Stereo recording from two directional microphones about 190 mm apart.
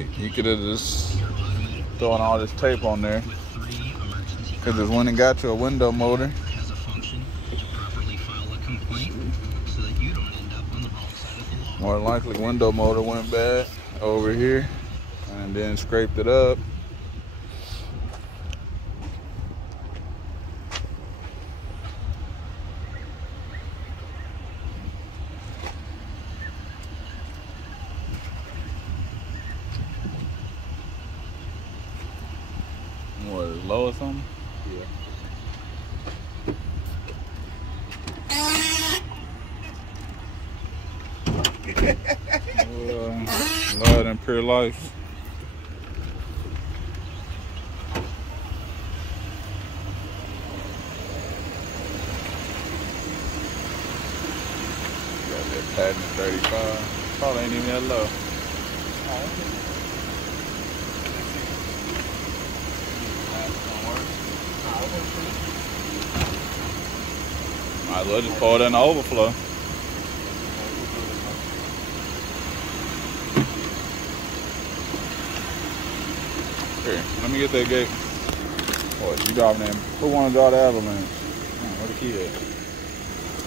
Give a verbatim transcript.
You could have just thrown all this tape on there. Could just went and got you a window motor. More than likely window motor went bad over here and then scraped it up. What, is it low or something? Yeah. uh, Love and pure life. Got that patent thirty-five. Probably ain't even that low. Oh, might as well just pour it in the overflow. Here, let me get that gate. What, you driving in? Who want to draw the avalanche? Man, where the key at?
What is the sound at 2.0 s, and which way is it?
Speech, 5° left (ahead or behind).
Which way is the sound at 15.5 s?
10° left (ahead or behind).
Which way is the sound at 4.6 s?
20° left (ahead or behind).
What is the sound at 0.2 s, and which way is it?
Speech, 15° left (ahead or behind).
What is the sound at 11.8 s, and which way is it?
Speech, 15° left (ahead or behind).